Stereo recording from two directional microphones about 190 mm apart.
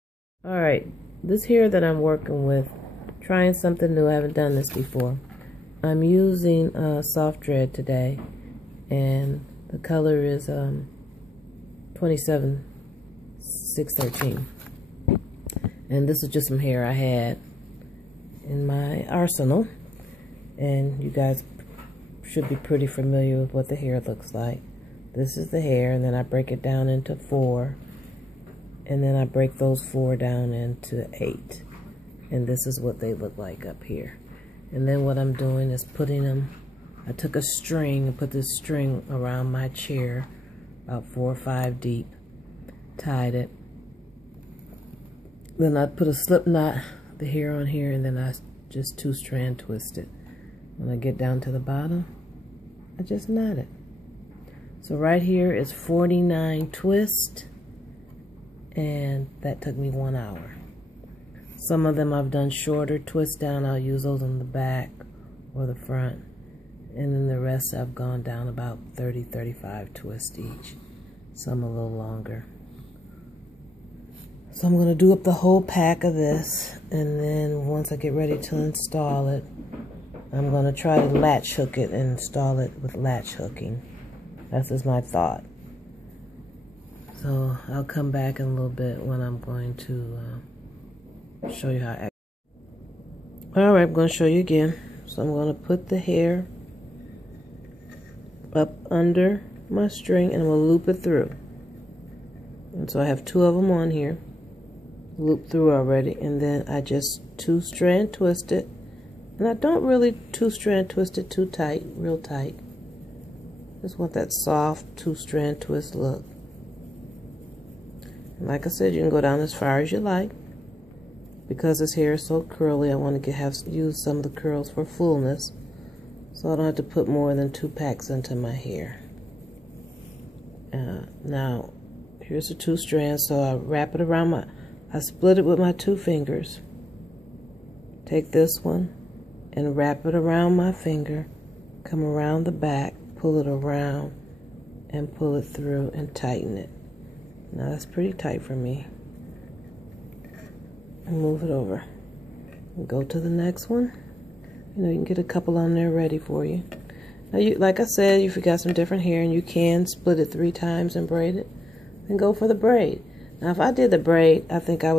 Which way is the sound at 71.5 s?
10° left (ahead or behind).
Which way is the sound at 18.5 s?
10° left (ahead or behind).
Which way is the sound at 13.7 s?
5° left (ahead or behind).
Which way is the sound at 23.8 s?
10° left (ahead or behind).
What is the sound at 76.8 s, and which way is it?
Speech, 10° left (ahead or behind).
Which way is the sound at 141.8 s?
Centre (ahead or behind).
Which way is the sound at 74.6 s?
10° left (ahead or behind).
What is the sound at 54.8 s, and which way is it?
Speech, 5° left (ahead or behind).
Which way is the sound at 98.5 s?
Centre (ahead or behind).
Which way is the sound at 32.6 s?
10° left (ahead or behind).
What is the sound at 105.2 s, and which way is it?
Speech, 5° left (ahead or behind).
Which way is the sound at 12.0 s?
10° left (ahead or behind).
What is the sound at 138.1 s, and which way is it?
Speech, centre (ahead or behind).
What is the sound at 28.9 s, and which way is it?
Speech, 10° left (ahead or behind).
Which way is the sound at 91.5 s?
5° left (ahead or behind).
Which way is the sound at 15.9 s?
5° left (ahead or behind).